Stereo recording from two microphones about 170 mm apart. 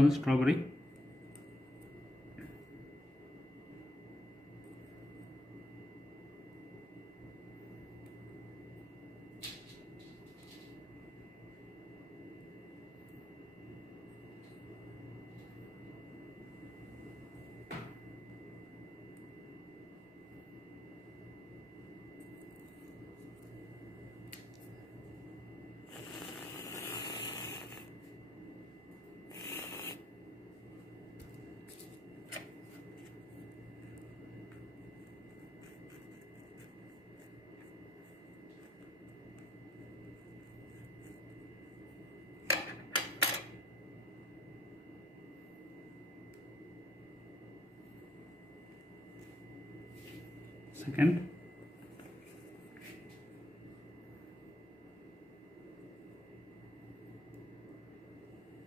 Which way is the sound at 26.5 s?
15° left (ahead or behind).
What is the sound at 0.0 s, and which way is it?
Speech, centre (ahead or behind).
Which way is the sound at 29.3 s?
15° left (ahead or behind).